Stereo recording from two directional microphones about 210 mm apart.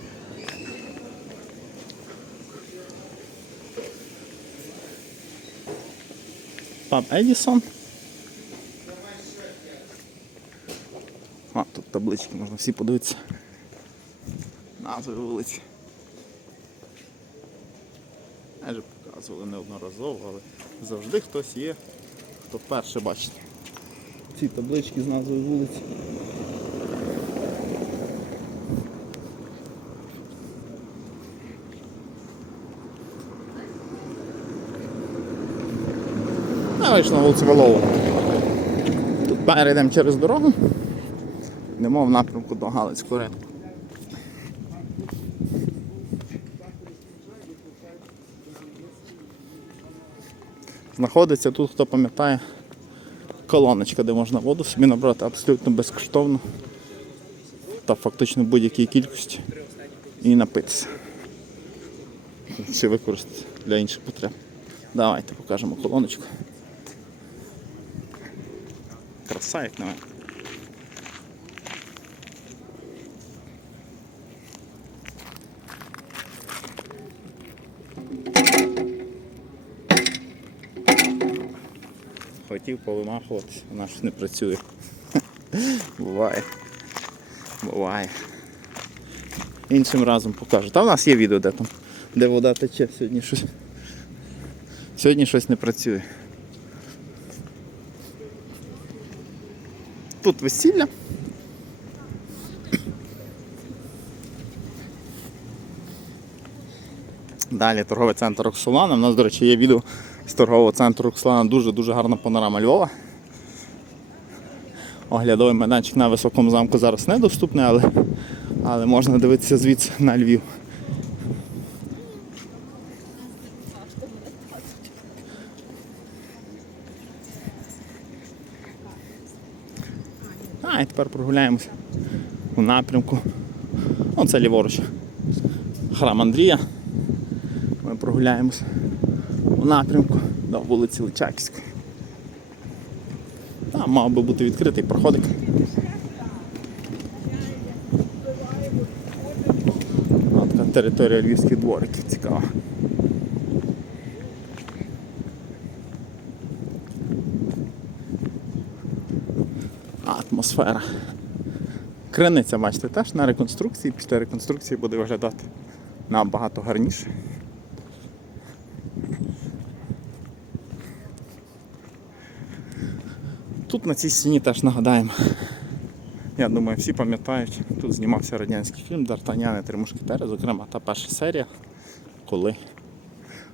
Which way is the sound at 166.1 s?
20° right (ahead or behind).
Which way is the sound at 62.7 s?
20° right (ahead or behind).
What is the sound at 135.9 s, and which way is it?
Speech, 30° right (ahead or behind).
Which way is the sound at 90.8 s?
15° right (ahead or behind).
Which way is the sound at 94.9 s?
40° right (ahead or behind).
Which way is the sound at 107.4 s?
10° right (ahead or behind).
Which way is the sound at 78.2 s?
60° right (ahead or behind).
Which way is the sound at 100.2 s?
10° right (ahead or behind).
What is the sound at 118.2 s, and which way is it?
Speech, 25° right (ahead or behind).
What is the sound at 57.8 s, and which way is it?
A man's voice, 30° right (ahead or behind).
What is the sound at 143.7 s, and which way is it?
Speech, 35° right (ahead or behind).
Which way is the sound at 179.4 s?
15° right (ahead or behind).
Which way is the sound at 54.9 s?
25° right (ahead or behind).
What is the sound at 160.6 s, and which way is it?
Speech, 25° right (ahead or behind).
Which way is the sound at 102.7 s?
20° right (ahead or behind).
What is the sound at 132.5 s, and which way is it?
Speech, 45° right (ahead or behind).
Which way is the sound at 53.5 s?
35° right (ahead or behind).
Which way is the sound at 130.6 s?
35° right (ahead or behind).